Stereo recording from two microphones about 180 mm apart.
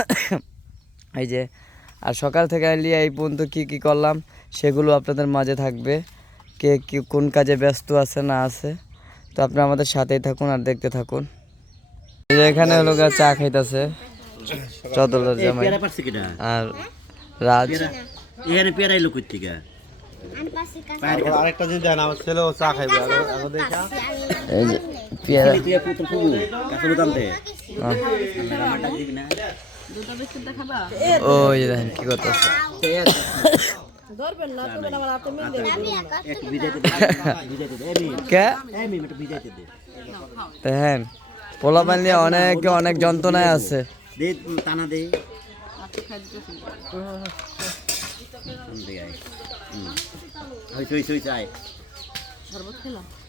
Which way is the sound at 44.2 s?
60° left (ahead or behind).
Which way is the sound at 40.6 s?
10° left (ahead or behind).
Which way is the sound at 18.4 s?
90° left.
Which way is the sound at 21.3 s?
50° left (ahead or behind).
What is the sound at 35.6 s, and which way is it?
A child's voice, 65° left (ahead or behind).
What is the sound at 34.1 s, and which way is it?
A man's voice, 55° right (ahead or behind).